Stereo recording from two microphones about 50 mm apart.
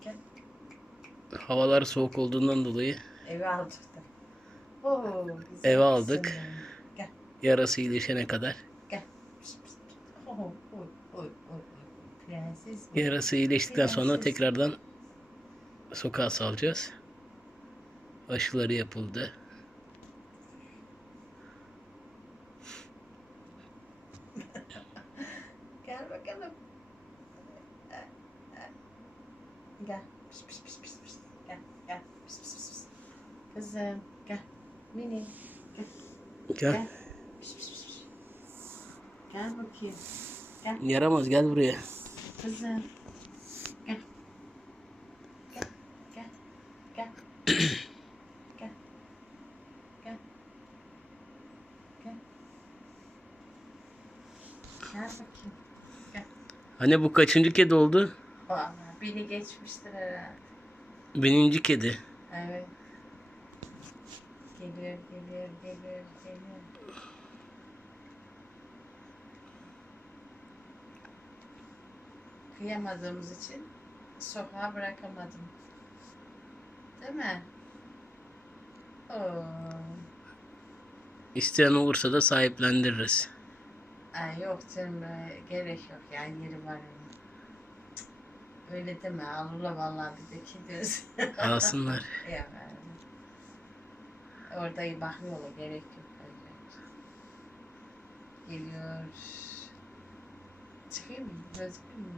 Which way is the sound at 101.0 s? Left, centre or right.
Left.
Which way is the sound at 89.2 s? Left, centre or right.
Left.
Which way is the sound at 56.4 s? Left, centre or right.
Centre.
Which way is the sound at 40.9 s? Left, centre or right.
Left.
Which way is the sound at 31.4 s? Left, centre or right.
Centre.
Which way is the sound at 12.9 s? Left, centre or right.
Centre.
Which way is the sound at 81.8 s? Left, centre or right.
Left.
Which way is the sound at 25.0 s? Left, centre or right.
Left.